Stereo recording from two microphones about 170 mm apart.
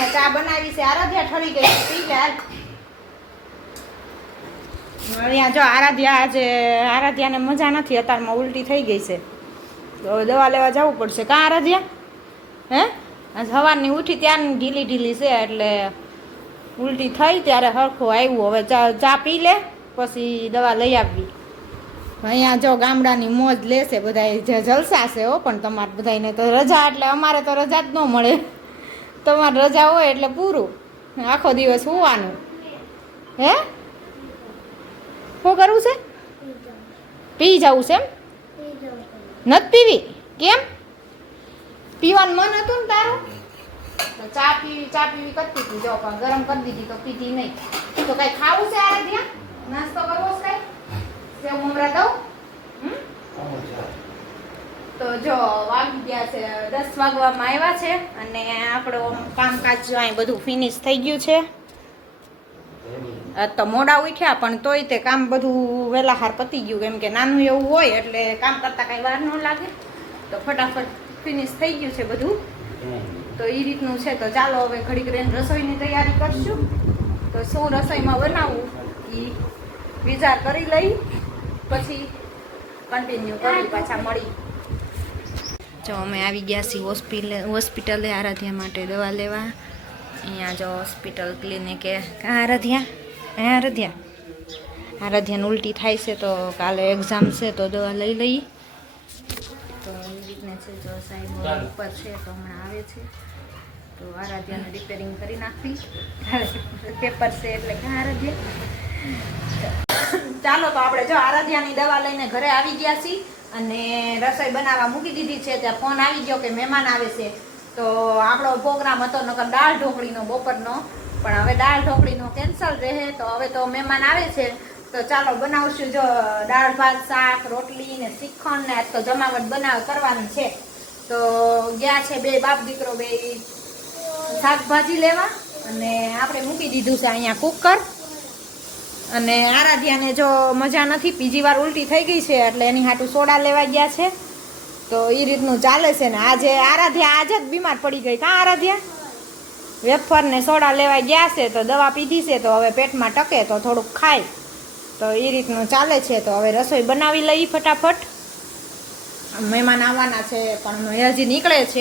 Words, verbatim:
ચા બનાવી છે આરાધ્યા ઠરી ગઈ પી લે હાલ અહીંયા જો આરાધ્યા આજે આરાધ્યાને મજા નથી અત્યારમાં ઉલટી થઈ ગઈ છે તો દવા લેવા જવું પડશે કાં આરાધ્યા હે સવારની ઉઠી ત્યારની ઢીલી ઢીલી છે એટલે ઉલટી થઈ ત્યારે હરખું આવ્યું હવે ચા ચા પી લે પછી દવા લઈ આવવી અહીંયા જો ગામડાની મોજ લેશે બધા જલસા છે હો પણ તમારે બધાને તો રજા એટલે અમારે તો રજા જ ન મળે તમારે રજા હોય એટલે પૂરું આખો દિવસ હોવાનું હે શું કરવું છે પી જવું છે એમ નથી પીવી કેમ પીવાનું મન હતું ને તારું તો ચા પીવી ચા પીવી કરતી હતી જો પણ ગરમ કરી દીધી તો પીધી નહીં તો કઈ ખાવું છે આરાધ્યા નાસ્તો કરવો છે કઈ સેવ મમરા દઉં તો જો વાગી ગયા છે દસ વાગવામાં આવ્યા છે અને આપણો કામકાજ અહીં બધું ફિનિશ થઈ ગયું છે તો મોડા ઉઠ્યા પણ તોય તે કામ બધું વહેલા હાર પતી ગયું કેમ કે નાનું એવું હોય એટલે કામ કરતાં કાંઈ વાર ન લાગે તો ફટાફટ ફિનિશ થઈ ગયું છે બધું તો એ રીતનું છે તો ચાલો હવે ઘડીક રહીને રસોઈની તૈયારી કરશું તો શું રસોઈમાં બનાવવું એ વિચાર કરી લઈ પછી કન્ટિન્યુ કરી પાછા મળી જો અમે આવી ગયા છીએ હોસ્પિટલે હોસ્પિટલે આરાધ્યા માટે દવા લેવા અહીંયા જો હોસ્પિટલ ક્લિનિકે કાં આરાધ્યા હે આરાધ્યા આરાધ્યાને ઉલટી થાય છે તો કાલે એક્ઝામ છે તો દવા લઈ લઈ તો એ રીતને છે જો સાહેબ ઉપર છે તો હમણાં આવે છે તો આરાધ્યાને રિપેરિંગ કરી નાખવી પેપર છે એટલે કાં આરાધ્યા ચાલો તો આપણે જો આરાધ્યાની દવા લઈને ઘરે આવી ગયા છીએ અને રસોઈ બનાવવા મૂકી દીધી છે ત્યાં ફોન આવી ગયો કે મહેમાન આવે છે તો આપણો પ્રોગ્રામ હતો નકર દાળ ઢોકળીનો બપોરનો પણ હવે દાળ ઢોકળીનો કેન્સલ રહે તો હવે તો મહેમાન આવે છે તો ચાલો બનાવશું જો દાળ ભાત શાક રોટલી ને શ્રીખંડ ને આજ તો જમાવટ બનાવ કરવાની છે તો ગયા છે બે બાપ દીકરો બે શાકભાજી લેવા અને આપણે મૂકી દીધું છે અહીંયા કુકર અને આરાધ્યાને જો મજા નથી બીજી વાર ઉલટી થઈ ગઈ છે એટલે એની હાટું સોડા લેવા ગયા છે તો એ રીતનું ચાલે છે ને આજે આરાધ્યા આજે જ બીમાર પડી ગઈ કાં આરાધ્યા વેફર ને સોડા લેવા ગયા છે તો દવા પીધી છે તો હવે પેટમાં ટકે તો થોડુંક ખાય તો એ રીતનું ચાલે છે તો હવે રસોઈ બનાવી લઈ ફટાફટ મહેમાન આવવાના છે પણ હજી નીકળે છે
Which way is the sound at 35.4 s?
10° right (ahead or behind).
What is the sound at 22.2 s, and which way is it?
A woman's voice, 25° right (ahead or behind).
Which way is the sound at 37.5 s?
5° right (ahead or behind).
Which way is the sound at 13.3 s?
5° right (ahead or behind).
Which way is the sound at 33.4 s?
15° right (ahead or behind).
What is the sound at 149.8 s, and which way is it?
A woman's voice, 15° right (ahead or behind).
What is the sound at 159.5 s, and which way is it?
A woman's voice, 20° right (ahead or behind).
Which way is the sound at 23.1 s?
30° right (ahead or behind).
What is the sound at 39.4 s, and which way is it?
A woman's voice, centre (ahead or behind).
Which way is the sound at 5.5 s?
5° right (ahead or behind).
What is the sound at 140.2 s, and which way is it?
A woman's voice, 20° right (ahead or behind).